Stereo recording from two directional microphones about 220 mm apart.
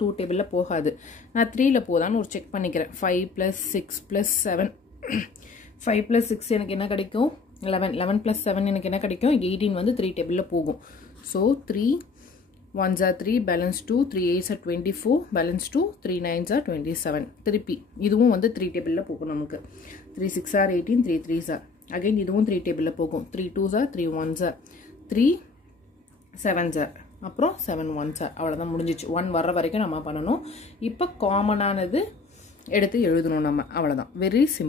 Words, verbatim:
Two டேபிளில் போகாது. நான் த்ரீயில் போதான்னு ஒரு செக் பண்ணிக்கிறேன். Five plus six plus seven five plus six எனக்கு என்ன கிடைக்கும்? லெவன். லெவன் ப்ளஸ் செவன் எனக்கு என்ன கிடைக்கும்? எயிட்டீன் வந்து த்ரீ டேபிளில் போகும். So three once R three, balance two, three eights are twenty four, balance two, three nines R twenty seven. திருப்பி இதுவும் வந்து த்ரீ டேபிளில் போகும் நமக்கு. Three six R eighteen, three threes are again இதுவும் த்ரீ டேபிளில் போகும். Three twos are, three once R, three sevens are, அப்புறம் செவன் ஒன்ஸ் ஆர். அவ்வளோதான் முடிஞ்சிச்சு. ஒன் வர்ற வரைக்கும் நம்ம பண்ணணும். இப்போ காமனானது எடுத்து எழுதணும் நம்ம. அவ்வளோதான். Very simple.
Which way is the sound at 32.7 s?
40° left (ahead or behind).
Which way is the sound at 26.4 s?
35° left (ahead or behind).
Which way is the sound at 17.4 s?
40° left (ahead or behind).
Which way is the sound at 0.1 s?
30° left (ahead or behind).